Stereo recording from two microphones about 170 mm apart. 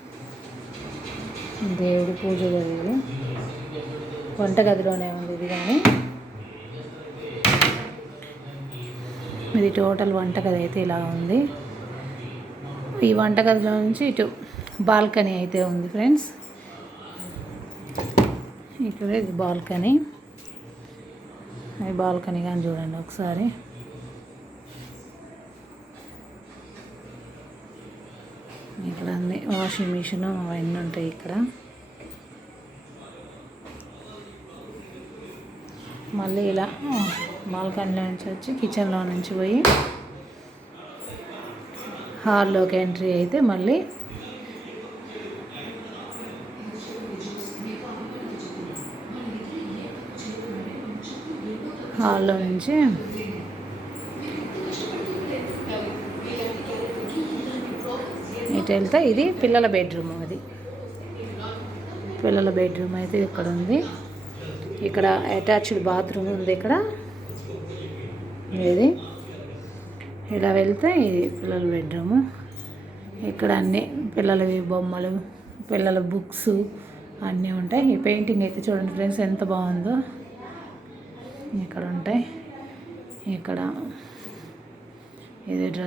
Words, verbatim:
దేవుడి పూజ గది వంటగదిలోనే ఉంది ఇది. కానీ ఇది టోటల్ వంటగది అయితే ఇలా ఉంది. ఈ వంటగదిలో నుంచి ఇటు బాల్కనీ అయితే ఉంది ఫ్రెండ్స్. ఇక్కడ ఇది బాల్కనీ. ఈ బాల్కనీ కానీ చూడండి ఒకసారి. ఇక్కడ అన్ని వాషింగ్ మిషన్ అవన్నీ ఉంటాయి ఇక్కడ. మళ్ళీ ఇలా బాల్కనీలో నుంచి వచ్చి కిచెన్లో నుంచి పోయి హాల్లోకి ఎంట్రీ అయితే మళ్ళీ హాల్లో నుంచి ఇటు వెళ్తే ఇది పిల్లల బెడ్రూమ్. అది పిల్లల బెడ్రూమ్ అయితే ఇక్కడ ఉంది. ఇక్కడ అటాచ్డ్ బాత్రూమ్ ఉంది. ఇక్కడ ఇది ఇలా వెళ్తే ఇది పిల్లల బెడ్రూము. ఇక్కడ అన్నీ పిల్లలవి బొమ్మలు, పిల్లల బుక్స్ అన్నీ ఉంటాయి. ఈ పెయింటింగ్ అయితే చూడండి ఫ్రెండ్స్ ఎంత బాగుందో. ఇక్కడ ఉంటాయి. ఇక్కడ ఇది డ్రెస్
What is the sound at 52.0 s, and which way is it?
A woman's voice, 10° right (ahead or behind).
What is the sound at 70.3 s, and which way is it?
A woman's voice, 5° right (ahead or behind).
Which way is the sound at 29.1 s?
Centre (ahead or behind).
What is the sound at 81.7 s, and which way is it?
A woman's voice, centre (ahead or behind).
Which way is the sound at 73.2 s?
10° right (ahead or behind).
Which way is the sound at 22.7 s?
15° right (ahead or behind).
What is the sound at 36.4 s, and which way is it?
Speech, centre (ahead or behind).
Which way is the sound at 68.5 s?
20° left (ahead or behind).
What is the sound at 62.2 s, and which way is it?
A woman's voice, 15° right (ahead or behind).